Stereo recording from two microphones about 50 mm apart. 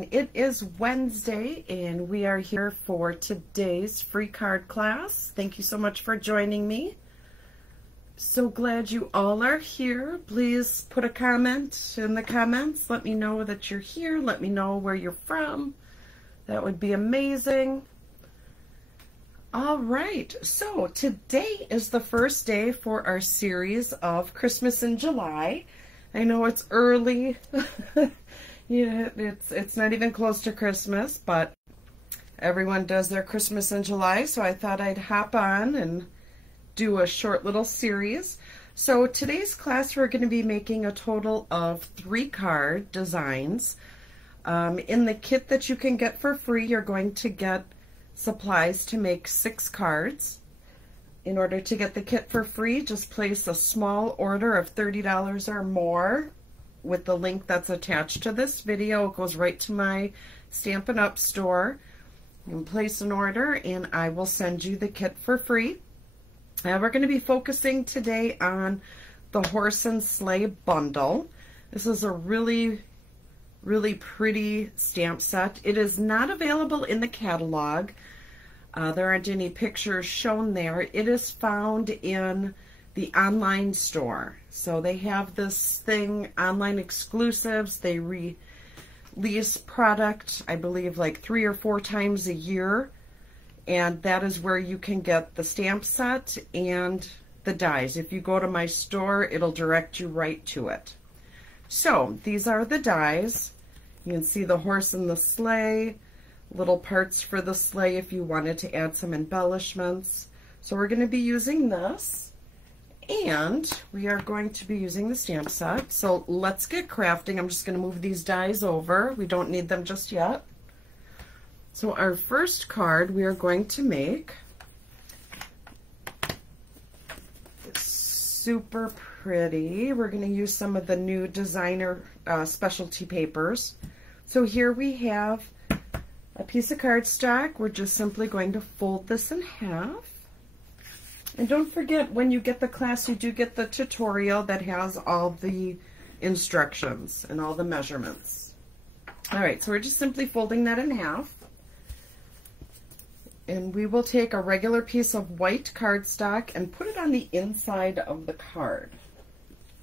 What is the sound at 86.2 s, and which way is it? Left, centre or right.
Speech, left.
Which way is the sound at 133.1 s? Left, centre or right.
Centre.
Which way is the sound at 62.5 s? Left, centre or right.
Centre.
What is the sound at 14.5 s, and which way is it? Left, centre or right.
Speech, centre.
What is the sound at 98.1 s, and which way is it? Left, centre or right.
Speech, centre.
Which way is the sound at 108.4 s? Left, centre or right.
Left.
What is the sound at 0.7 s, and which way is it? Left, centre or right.
Speech, centre.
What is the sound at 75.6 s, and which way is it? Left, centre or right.
Speech, centre.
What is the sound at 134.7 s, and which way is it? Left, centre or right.
Speech, left.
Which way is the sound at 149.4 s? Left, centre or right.
Left.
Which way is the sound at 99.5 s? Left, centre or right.
Left.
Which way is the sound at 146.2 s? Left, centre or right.
Left.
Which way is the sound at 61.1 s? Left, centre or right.
Left.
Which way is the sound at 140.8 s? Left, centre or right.
Left.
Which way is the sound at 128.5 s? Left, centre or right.
Centre.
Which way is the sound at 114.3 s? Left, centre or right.
Centre.